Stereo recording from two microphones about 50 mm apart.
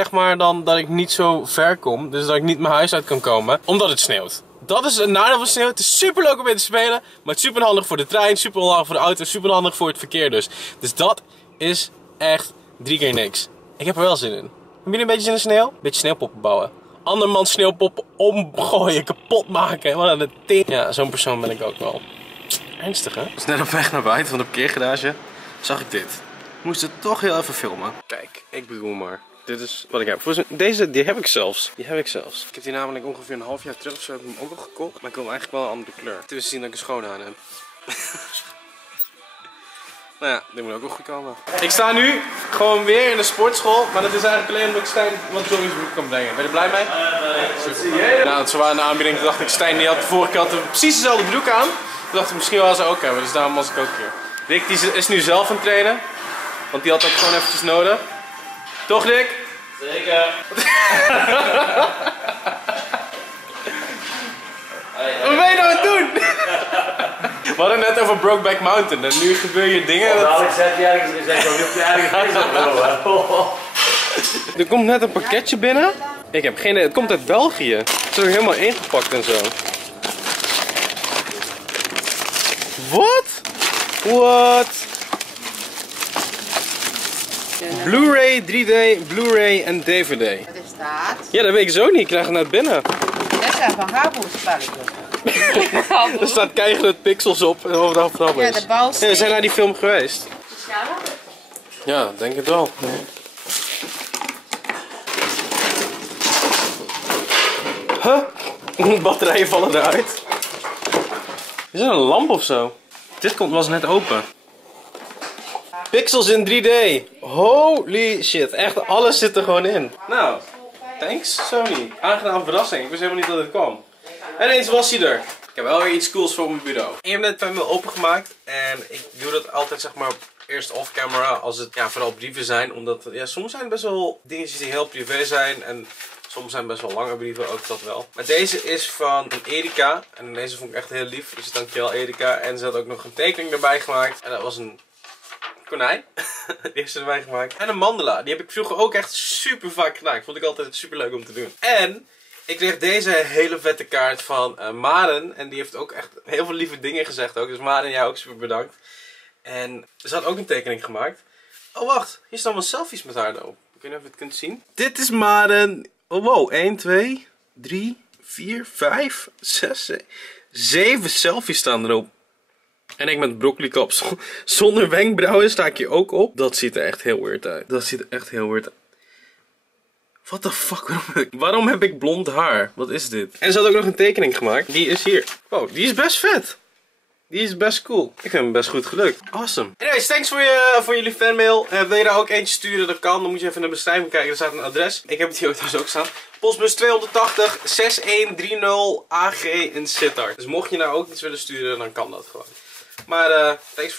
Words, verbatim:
zeg maar dan dat ik niet zo ver kom. Dus dat ik niet mijn huis uit kan komen. Omdat het sneeuwt. Dat is een nadeel van sneeuw. Het is super leuk om mee te spelen. Maar het is super handig voor de trein. Super handig voor de auto. Super handig voor het verkeer dus. Dus dat is echt drie keer niks. Ik heb er wel zin in. Hebben jullie een beetje zin in sneeuw? Een beetje sneeuwpoppen bouwen. Andermans sneeuwpoppen omgooien. Kapot maken. Wat aan het ding. Ja, zo'n persoon ben ik ook wel. Ernstig hè? Ik was net op weg naar buiten van de parkeergarage. Zag ik dit. Moest het toch heel even filmen. Kijk, ik bedoel maar. Dit is wat ik heb. Deze, die heb ik zelfs. Die heb ik zelfs. Ik heb die namelijk ongeveer een half jaar terug of zo heb ik hem ook al gekocht. Maar ik wil hem eigenlijk wel een andere kleur. Het is te zien dat ik een schone aan heb. Nou ja, dit moet ook wel goed komen. Ik sta nu gewoon weer in de sportschool. Maar dat is eigenlijk alleen omdat ik Stijn wat joggingsbroek kan brengen. Ben je er blij mee? Uh, nou, ze waren in de aanbieding. Toen dacht ik, Stijn die had de vorige keer had precies dezelfde broek aan. Toen dacht ik, misschien wel ze ook hebben. Dus daarom was ik ook hier. Rick die is nu zelf aan het trainen. Want die had ook gewoon eventjes nodig. Toch Rick? Zeker. Wat ben je nou aan het doen? We hadden net over Brokeback Mountain en nu gebeuren je dingen. Oh, dadelijk zet je ergens en zeg je op je eigen geest. Er komt net een pakketje binnen. Ik heb geen idee, het komt uit België. Het is ook helemaal ingepakt en zo. Wat? What? Blu-ray, drie D, Blu-ray en D V D. Wat is dat? Ja, dat weet ik zo niet. Ik krijg het net binnen. Dat zijn van Habo-spelletjes. Er staat keihard pixels op en overal vanaf is. Ja, de bal. Ja, we zijn naar die film geweest. Ja, denk het wel. Huh? Batterijen vallen eruit. Is dat een lamp of zo? Dit was net open. Pixels in drie D. Holy shit. Echt, alles zit er gewoon in. Nou, thanks Sony. Aangename verrassing. Ik wist helemaal niet dat het kwam. En eens was hij er. Ik heb wel weer iets cools voor mijn bureau. Ik heb net bij me opengemaakt. En ik doe dat altijd zeg maar eerst off camera. Als het ja, vooral brieven zijn. Omdat ja, soms zijn het best wel dingetjes die heel privé zijn. En soms zijn best wel lange brieven, ook dat wel. Maar deze is van Erika. En deze vond ik echt heel lief. Dus dankjewel Erika. En ze had ook nog een tekening erbij gemaakt. En dat was een konijn. Die heeft ze erbij gemaakt. En een mandala. Die heb ik vroeger ook echt super vaak gedaan. Ik vond ik altijd super leuk om te doen. En ik kreeg deze hele vette kaart van uh, Maren. En die heeft ook echt heel veel lieve dingen gezegd ook. Dus Maren, jij ook super bedankt. En ze had ook een tekening gemaakt. Oh wacht, hier staan wel selfies met haar erop. Ik weet niet of je het kunt zien. Dit is Maren. Oh wow, één, twee, drie, vier, vijf, zes, zeven selfies staan erop. En ik met broccoli kapsel. Zonder wenkbrauwen sta ik hier ook op. Dat ziet er echt heel weird uit. Dat ziet er echt heel weird uit. What the fuck? Waarom heb, ik, waarom heb ik blond haar? Wat is dit? En ze had ook nog een tekening gemaakt. Die is hier. Wow, die is best vet. Die is best cool. Ik vind hem best goed gelukt. Awesome. Anyways, thanks voor, je, voor jullie fanmail. Uh, wil je daar ook eentje sturen? Dat kan. Dan moet je even naar de beschrijving kijken. Er staat een adres. Ik heb het hier ook dus ook staan. Postbus tweehonderdtachtig zestig driehonderd A G in Sittard. Dus mocht je nou ook iets willen sturen, dan kan dat gewoon. Maar uh, thanks voor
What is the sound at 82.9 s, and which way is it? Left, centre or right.
Speech, left.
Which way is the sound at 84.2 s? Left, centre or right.
Centre.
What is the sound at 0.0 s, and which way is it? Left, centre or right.
Speech, centre.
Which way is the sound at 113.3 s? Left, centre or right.
Centre.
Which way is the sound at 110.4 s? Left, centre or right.
Centre.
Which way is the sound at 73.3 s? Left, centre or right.
Centre.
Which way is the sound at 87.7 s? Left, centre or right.
Centre.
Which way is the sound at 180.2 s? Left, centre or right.
Centre.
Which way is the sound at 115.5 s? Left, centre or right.
Centre.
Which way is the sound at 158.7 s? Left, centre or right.
Centre.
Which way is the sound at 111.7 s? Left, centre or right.
Centre.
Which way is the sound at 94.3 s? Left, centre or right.
Centre.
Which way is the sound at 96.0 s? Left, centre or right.
Centre.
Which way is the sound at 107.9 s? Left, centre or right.
Left.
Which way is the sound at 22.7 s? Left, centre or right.
Centre.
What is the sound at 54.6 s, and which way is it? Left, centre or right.
A man's voice, centre.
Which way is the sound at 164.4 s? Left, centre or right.
Centre.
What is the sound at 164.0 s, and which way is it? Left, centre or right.
Speech, centre.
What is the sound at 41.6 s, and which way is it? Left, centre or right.
Speech, centre.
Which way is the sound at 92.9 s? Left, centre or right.
Centre.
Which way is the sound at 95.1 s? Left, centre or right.
Centre.